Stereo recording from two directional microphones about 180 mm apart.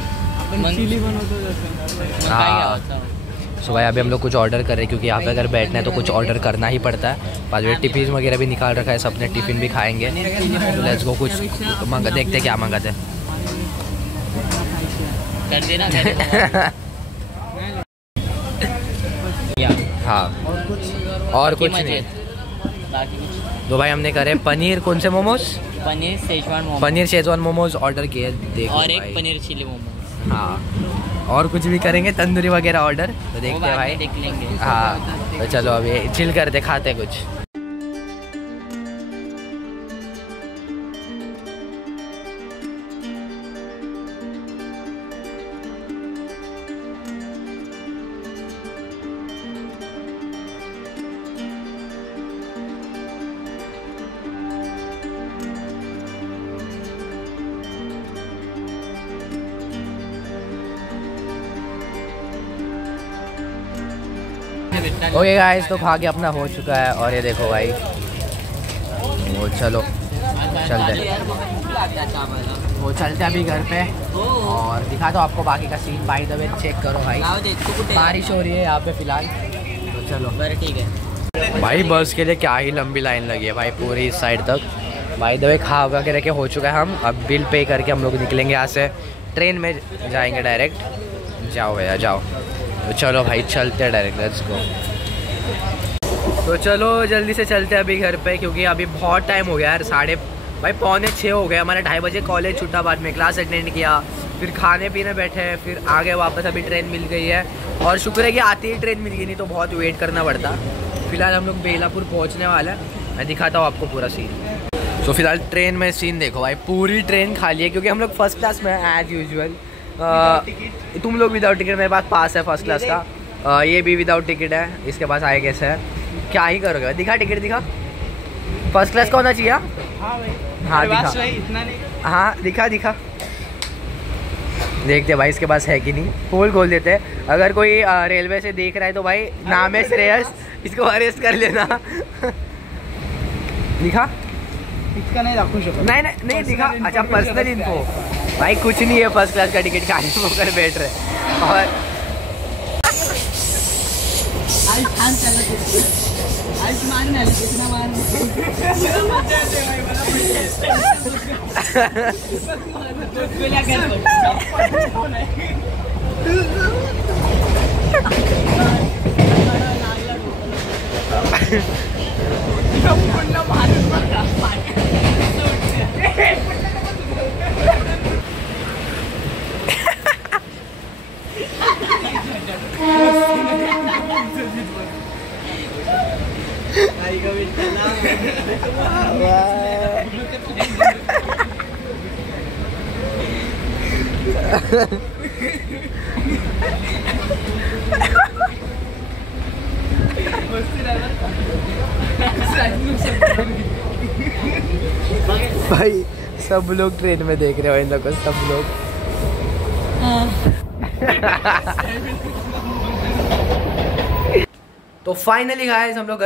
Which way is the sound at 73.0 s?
Centre (ahead or behind).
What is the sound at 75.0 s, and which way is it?
Speech, 5° right (ahead or behind).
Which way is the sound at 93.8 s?
20° right (ahead or behind).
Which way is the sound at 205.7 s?
20° right (ahead or behind).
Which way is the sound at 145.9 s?
10° left (ahead or behind).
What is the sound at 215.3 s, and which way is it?
Speech, 5° right (ahead or behind).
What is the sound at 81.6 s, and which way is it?
Speech, 5° left (ahead or behind).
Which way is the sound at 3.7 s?
5° right (ahead or behind).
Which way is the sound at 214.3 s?
10° right (ahead or behind).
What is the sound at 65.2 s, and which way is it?
Speech, centre (ahead or behind).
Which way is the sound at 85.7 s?
Centre (ahead or behind).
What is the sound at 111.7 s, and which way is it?
Speech, 40° left (ahead or behind).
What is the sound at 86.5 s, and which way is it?
Speech, 5° right (ahead or behind).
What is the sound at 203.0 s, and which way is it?
Speech, 10° right (ahead or behind).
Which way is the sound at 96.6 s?
5° right (ahead or behind).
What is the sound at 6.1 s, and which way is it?
Speech, 10° left (ahead or behind).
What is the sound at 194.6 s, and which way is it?
Speech, 30° right (ahead or behind).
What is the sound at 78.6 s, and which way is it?
Speech, 30° right (ahead or behind).